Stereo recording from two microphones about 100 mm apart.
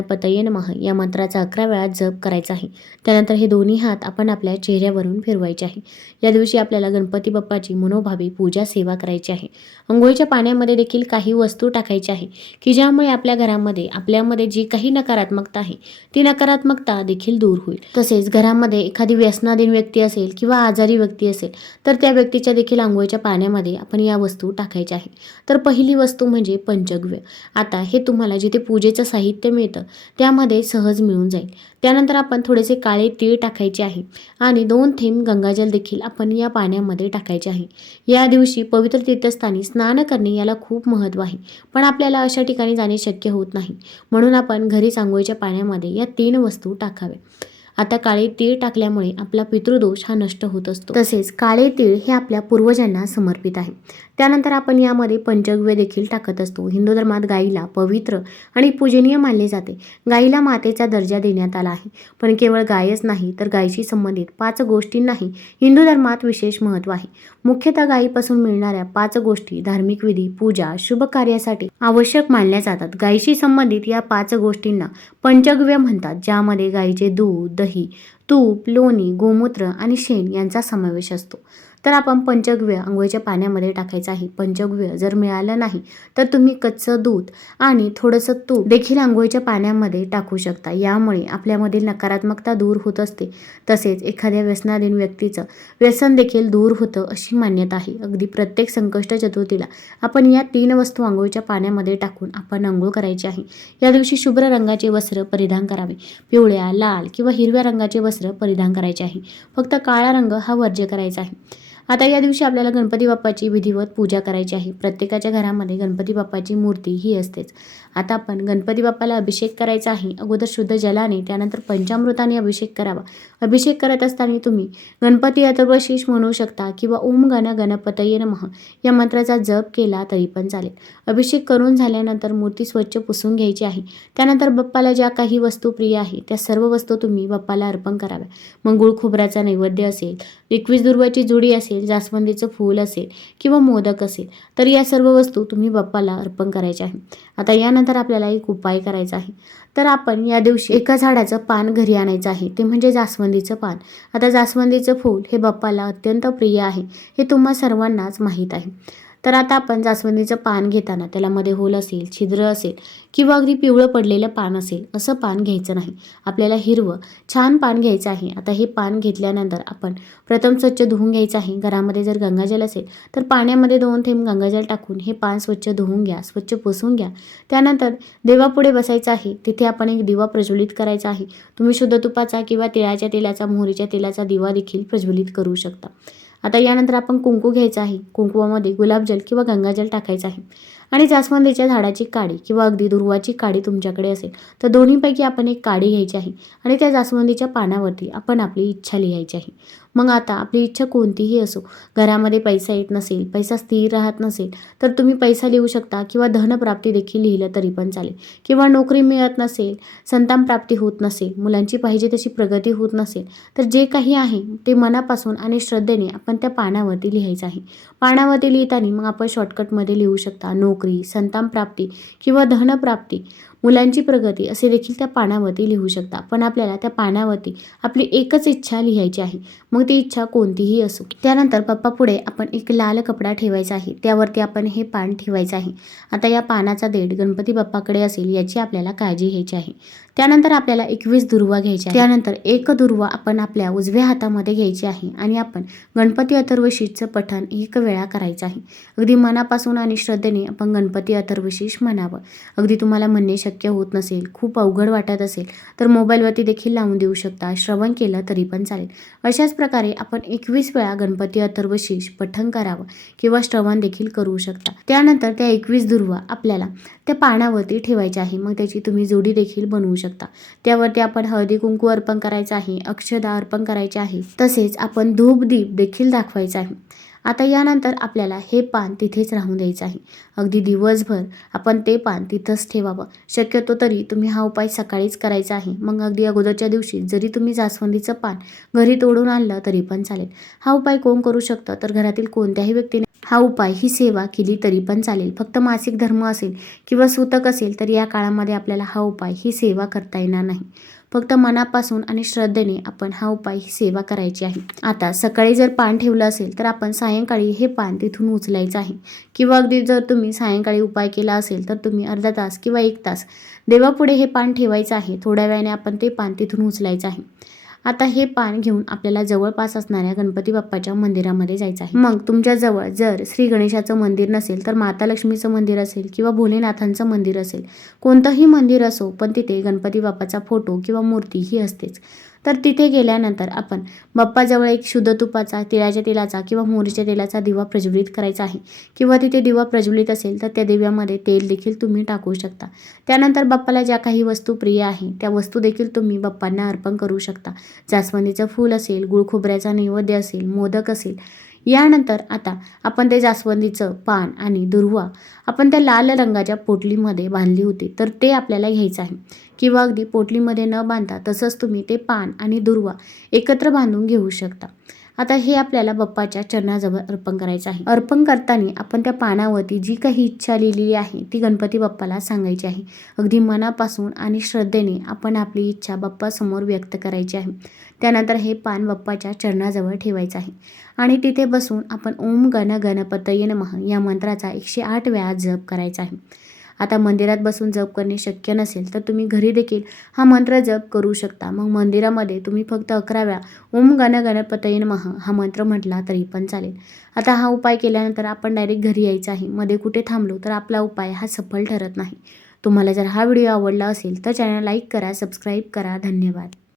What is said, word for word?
गणपतये नमः या मंत्राचा अकरा वेळा जप करायचा आहे. त्यानंतर हे दोन्ही हात आपण आपल्या चेहऱ्यावरून फिरवायचे आहे. या दिवशी आपल्याला गणपती बाप्पाची मनोभावे पूजा सेवा करायची आहे. अंघोळीच्या पाण्यामध्ये देखील काही वस्तू टाकायची आहे की ज्यामुळे आपल्या घरामध्ये आपल्यामध्ये जी काही नकारात्मकता आहे ती नकारात्मकता देखील दूर होईल. तसेच घरामध्ये एखादी व्यसनाधीन व्यक्ती असेल किंवा आजारी व्यक्ती असेल तर त्या व्यक्तीच्या देखील अंघोळीच्या पाण्यामध्ये आपण या वस्तू टाकायच्या आहे. तर पहिली वस्तू म्हणजे पंचगव्य. आता हे तुम्हाला जिथे पूजेचं साहित्य मिळतं त्यामध्ये सहज मिळून जाईल. त्यानंतर आपण थोडेसे काळे तीळ टाकायचे आहे आणि दोन थेंब गंगाजल देखील आपण या पाण्यामध्ये टाकायचे आहे. या दिवशी पवित्र तीर्थस्थानी स्नान करणे याला खूप महत्त्व आहे, पण आपल्याला अशा ठिकाणी जाणे शक्य होत नाही, म्हणून आपण घरीच अंघोळीच्या पाण्यामध्ये या तीन वस्तू टाकाव्या. आता काळे तीळ टाकल्यामुळे आपला पितृदोष हा नष्ट होत असतो. तसेच काळे तीळ हे आपल्या पूर्वजांना समर्पित आहे. त्यानंतर आपण यामध्ये पंचगव्य देखील टाकत असतो. हिंदू धर्मात गाईला पवित्र आणि पूजनीय मानले जाते. गाईला मातेचा दर्जा देण्यात आला आहे, पण केवळ गायच नाही तर गायीशी संबंधित पाच गोष्टींनाही हिंदू धर्मात विशेष महत्त्व आहे. मुख्यतः गायीपासून मिळणाऱ्या पाच गोष्टी धार्मिक विधी, पूजा, शुभ कार्यासाठी आवश्यक मानल्या जातात. गायीशी संबंधित या पाच गोष्टींना पंचगव्य म्हणतात, ज्यामध्ये गायीचे दूध, दही, तूप, लोणी, गोमूत्र आणि शेण यांचा समावेश असतो. तर आपण पंचगव्य अंघोळीच्या पाण्यामध्ये टाकायचं आहे. पंचगव्य जर मिळालं नाही तर तुम्ही कच्चं दूध आणि थोडंसं तूप देखील अंघोळीच्या पाण्यामध्ये टाकू शकता. यामुळे आपल्यामधील नकारात्मकता दूर होत असते. तसेच एखाद्या व्यसनाधीन व्यक्तीचं व्यसन देखील दूर होतं अशी मान्यता आहे. अगदी प्रत्येक संकष्ट चतुर्थीला आपण या तीन वस्तू अंघोळीच्या पाण्यामध्ये टाकून आपण अंघोळ करायची आहे. या दिवशी शुभ्र रंगाचे वस्त्र परिधान करावे. पिवळ्या, लाल किंवा हिरव्या रंगाचे वस्त्र परिधान करायचे आहे. फक्त काळा रंग हा वर्ज्य करायचा आहे. आता या दिवशी आपल्याला गणपती बाप्पाची विधिवत पूजा करायची आहे. प्रत्येकाच्या घरामध्ये गणपती बाप्पाची मूर्ती ही असतेच. आता आपण गणपती बाप्पाला अभिषेक करायचा आहे. अगोदर शुद्ध जलाने त्यानंतर पंचामृताने अभिषेक करावा. अभिषेक करत असताना तुम्ही गणपती अथर्वशीर्ष म्हणू शकता किंवा ओम गण गणपतये नमः या मंत्राचा जप केला तरी पण चालेल. अभिषेक करून झाल्यानंतर मूर्ती स्वच्छ पुसून घ्यायची आहे. त्यानंतर बाप्पाला ज्या काही वस्तू प्रिय आहे त्या सर्व वस्तू तुम्ही बाप्पाला अर्पण कराव्या. मग गुळ खोबऱ्याचा नैवेद्य असेल, एकवीस दुर्वाची जुडी असेल, जास्वंदीचं फूल असेल किंवा मोदक असेल तर या सर्व वस्तू तुम्ही बाप्पाला अर्पण करायच्या आहे. आता यानंतर आपल्याला एक उपाय करायचा आहे. तर आपण या दिवशी एका झाडाचं पान घरी आणायचं आहे, ते म्हणजे जास्वंदीचं पान. आता जास्वंदीचं फूल हे बाप्पाला अत्यंत प्रिय आहे, हे तुम्हा सर्वांनाच माहीत आहे. तर आता आपण जास्वंदीचं पान घेताना त्याला मध्ये होल असेल, छिद्र असेल किंवा अगदी पिवळं पडलेलं पान असेल असं पान घ्यायचं नाही. आपल्याला हिरवं छान पान घ्यायचं आहे. आता हे पान घेतल्यानंतर आपण प्रथम स्वच्छ धुवून घ्यायचं आहे. घरामध्ये जर गंगाजल असेल तर पाण्यामध्ये दोन थेंब गंगाजल टाकून हे पान स्वच्छ धुवून घ्या, स्वच्छ पुसून घ्या. त्यानंतर देवापुढे बसायचं आहे. तिथे आपण एक दिवा प्रज्वलित करायचा आहे. तुम्ही शुद्ध तुपाचा किंवा तिळाच्या तेलाचा, मोहरीच्या तेलाचा दिवा देखील प्रज्वलित करू शकता. आता यानंतर आपण कुंकू घ्यायचं आहे. कुंकुवामध्ये गुलाबजल किंवा गंगाजल टाकायचं आहे आणि जास्वंदीच्या झाडाची काडी किंवा अगदी दुर्वाची काडी तुमच्याकडे असेल तर दोन्हीपैकी आपण एक काडी घ्यायची आहे आणि त्या जास्वंदीच्या पानावरती आपण आपली इच्छा लिहायची आहे. मग आता आपली इच्छा कोणतीही असो, घरामध्ये पैसा येत नसेल, पैसा स्थिर राहत नसेल तर तुम्ही पैसा लिहू शकता किंवा धनप्राप्ती देखील लिहिलं तरी पण चालेल. किंवा नोकरी मिळत नसेल, संतान प्राप्ती होत नसेल, मुलांची पाहिजे तशी प्रगती होत नसेल तर जे काही आहे ते मनापासून आणि श्रद्धेने आपण त्या पानावरती लिहायचं आहे. पानामध्ये लिहिताना मग आपण शॉर्टकटमध्ये लिहू शकता नोकरी, संतान प्राप्ती किंवा धनप्राप्ती, मुलांची प्रगती असे देखील त्या पानावरती लिहू शकता. पण आपल्याला त्या पानावरती आपली एकच इच्छा लिहायची आहे, मग ती इच्छा कोणतीही असो. त्यानंतर पप्पा पुढे आपण एक लाल कपडा ठेवायचा आहे, त्यावरती आपण हे पान ठेवायचं आहे. आता या पानाचा देठ गणपती बाप्पाकडे असेल याची आपल्याला काळजी घ्यायची आहे. त्यानंतर आपल्याला एकवीस दुर्वा घ्यायची आहे. त्यानंतर एक दुर्वा आपण आपल्या उजव्या हातामध्ये घ्यायची आहे आणि आपण गणपती अथर्वशीषचं पठण एक वेळा करायचं आहे. अगदी मनापासून आणि श्रद्धेने आपण गणपती अथर्वशीष म्हणावं. अगदी तुम्हाला म्हणणे शक्य होत नसेल, खूप अवघड वाटत असेल तर मोबाईलवरती देखील लावून देऊ शकता, श्रवण केलं तरी पण चालेल. अशाच प्रकारे आपण एकवीस वेळा गणपती अथर्वशीष पठण करावं किंवा श्रवण देखील करू शकता. त्यानंतर त्या एकवीस दुर्वा आपल्याला त्या पानावरती ठेवायच्या आहे. मग त्याची तुम्ही जोडी देखील बनवू शकता. त्यावरती आपण हळदी कुंकू अर्पण करायचं आहे, अक्षदा अर्पण करायचे आहे, तसेच आपण धूप दीप देखील दाखवायचा आहे. आता यानंतर आपल्याला हे पान तिथेच राहून द्यायचं आहे. अगदी दिवसभर आपण ते पान तिथंच ठेवावं. शक्यतो तरी तुम्ही हा उपाय सकाळीच करायचा आहे. मग अगदी अगोदरच्या दिवशी जरी तुम्ही जास्वंदीचं पान घरी तोडून आणलं तरी पण चालेल. हा उपाय कोण करू शकतं तर घरातील कोणत्याही व्यक्तीने हा उपाय ही सेवा केली तरी पण चालेल. फक्त मासिक धर्म असेल किंवा सूतक असेल तर या काळामध्ये आपल्याला हा उपाय ही सेवा करता येणार नाही. फक्त मनापासून आणि श्रद्धेने आपण हा उपाय ही सेवा करायची आहे. आता सकाळी जर पान ठेवलं असेल तर आपण सायंकाळी हे पान तिथून उचलायचं आहे. किंवा अगदी जर तुम्ही सायंकाळी उपाय केला असेल तर तुम्ही अर्धा तास किंवा एक तास देवापुढे हे पान ठेवायचं आहे. थोड्या वेळाने आपण ते पान तिथून उचलायचं आहे. आता हे पान घेऊन आपल्याला जवळपास असणाऱ्या गणपती बाप्पाच्या मंदिरामध्ये जायचं आहे. मग तुमच्या जवळ जर श्री गणेशाचं मंदिर नसेल तर माता लक्ष्मीचं मंदिर असेल किंवा भोलेनाथांचं मंदिर असेल, कोणतंही मंदिर असो, पण तिथे गणपती बाप्पाचा फोटो किंवा मूर्ती ही असतेच. तर तिथे गेल्यानंतर आपण बाप्पाजवळ एक शुद्ध तुपाचा, तिळाच्या तेलाचा किंवा मोहरीच्या तेलाचा दिवा प्रज्वलित करायचा आहे. किंवा तिथे दिवा प्रज्वलित असेल तर त्या दिव्यामध्ये तेल देखील तुम्ही टाकू शकता. त्यानंतर बाप्पाला ज्या काही वस्तू प्रिय आहे त्या वस्तू देखील तुम्ही बाप्पांना अर्पण करू शकता. जास्वंदीचं फूल असेल, गुळ खोबऱ्याचा नैवेद्य असेल, मोदक असेल. यानंतर आता आपण ते जास्वंदीचं पान आणि दुर्वा आपण त्या लाल रंगाच्या पोटलीमध्ये बांधली होती तर ते आपल्याला घ्यायचं आहे. किंवा अगदी पोटलीमध्ये न बांधता तसंच तुम्ही ते पान आणि दुर्वा एकत्र बांधून घेऊ शकता. आता हे आपल्याला बाप्पाच्या चरणाजवळ अर्पण करायचं आहे. अर्पण करताना आपण त्या पानावरती जी काही इच्छा लिहिलेली आहे ती गणपती बाप्पाला सांगायची आहे. अगदी मनापासून आणि श्रद्धेने आपण आपली इच्छा बाप्पासमोर व्यक्त करायची आहे. त्यानंतर हे पान बाप्पाच्या चरणाजवळ ठेवायचं आहे आणि तिथे बसून आपण ओम गण गणपतये नमः या मंत्राचा एकशे आठ वेळा जप करायचा आहे. आता मंदिरात बसून जप करणे शक्य नसेल तर तुम्ही घरी देखील हा मंत्र जप करू शकता. मग मंदिरामध्ये तुम्ही फक्त अकरा वेळा ओम गण गणपतये नमः हा मंत्र म्हटला तरी पण चालेल. आता हा उपाय केल्यानंतर आपण डायरेक्ट घरी यायचं आहे. मध्ये कुठे थांबलो तर आपला उपाय हा सफल ठरत नाही. तुम्हाला जर हा व्हिडिओ आवडला असेल तर चॅनल लाईक करा, सबस्क्राईब करा. धन्यवाद.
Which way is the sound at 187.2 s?
25° left (ahead or behind).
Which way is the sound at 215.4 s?
30° left (ahead or behind).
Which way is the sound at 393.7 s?
10° left (ahead or behind).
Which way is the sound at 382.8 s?
30° left (ahead or behind).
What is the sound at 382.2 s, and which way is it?
Speech, 15° left (ahead or behind).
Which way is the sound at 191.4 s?
35° left (ahead or behind).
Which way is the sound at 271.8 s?
35° left (ahead or behind).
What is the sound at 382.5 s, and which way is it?
A woman's voice, 30° left (ahead or behind).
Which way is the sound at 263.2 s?
30° left (ahead or behind).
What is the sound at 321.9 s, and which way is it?
A woman's voice, 25° left (ahead or behind).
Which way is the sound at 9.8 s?
50° left (ahead or behind).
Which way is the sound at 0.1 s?
50° left (ahead or behind).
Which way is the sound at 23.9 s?
45° left (ahead or behind).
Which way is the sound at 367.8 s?
30° left (ahead or behind).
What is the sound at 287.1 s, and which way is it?
Speech, 25° left (ahead or behind).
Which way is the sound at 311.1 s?
35° left (ahead or behind).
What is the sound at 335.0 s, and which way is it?
Speech, 35° left (ahead or behind).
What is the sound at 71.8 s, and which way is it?
A woman's voice, 25° left (ahead or behind).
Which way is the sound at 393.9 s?
30° left (ahead or behind).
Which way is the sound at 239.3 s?
45° left (ahead or behind).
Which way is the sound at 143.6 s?
50° left (ahead or behind).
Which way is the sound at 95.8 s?
35° left (ahead or behind).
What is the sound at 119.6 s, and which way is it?
A woman's voice, 45° left (ahead or behind).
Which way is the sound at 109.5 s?
40° left (ahead or behind).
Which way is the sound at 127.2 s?
35° left (ahead or behind).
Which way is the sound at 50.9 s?
30° left (ahead or behind).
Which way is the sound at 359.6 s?
35° left (ahead or behind).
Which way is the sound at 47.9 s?
55° left (ahead or behind).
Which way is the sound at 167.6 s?
35° left (ahead or behind).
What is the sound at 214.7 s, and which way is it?
Speech, 30° left (ahead or behind).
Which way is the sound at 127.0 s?
20° left (ahead or behind).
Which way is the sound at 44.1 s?
40° left (ahead or behind).